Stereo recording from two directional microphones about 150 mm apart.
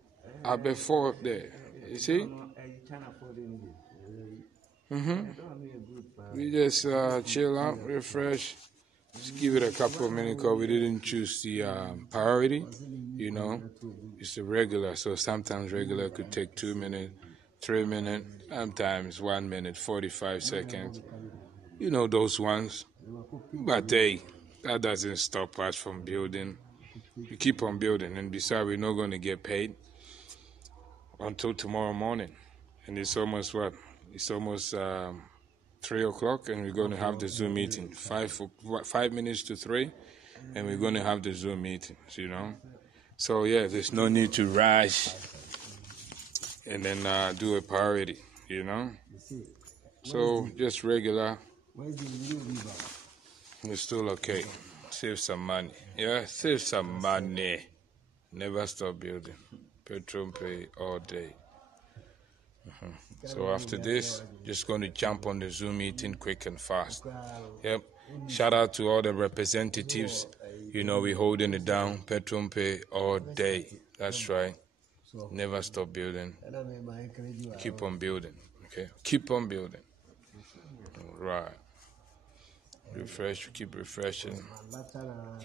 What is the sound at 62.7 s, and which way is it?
Speech, 10° right (ahead or behind).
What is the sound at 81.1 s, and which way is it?
Speech, 5° left (ahead or behind).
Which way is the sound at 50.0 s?
Centre (ahead or behind).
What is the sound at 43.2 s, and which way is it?
Speech, centre (ahead or behind).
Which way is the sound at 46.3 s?
15° left (ahead or behind).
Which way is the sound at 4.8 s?
5° left (ahead or behind).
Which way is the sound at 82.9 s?
Centre (ahead or behind).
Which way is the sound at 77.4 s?
Centre (ahead or behind).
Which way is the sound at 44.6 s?
35° right (ahead or behind).